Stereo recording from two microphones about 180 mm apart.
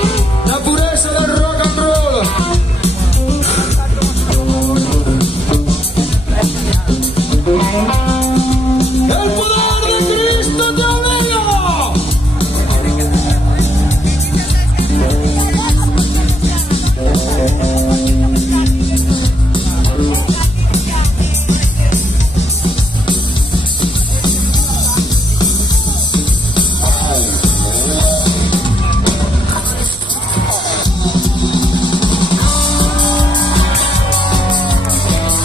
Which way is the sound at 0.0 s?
30° left (ahead or behind).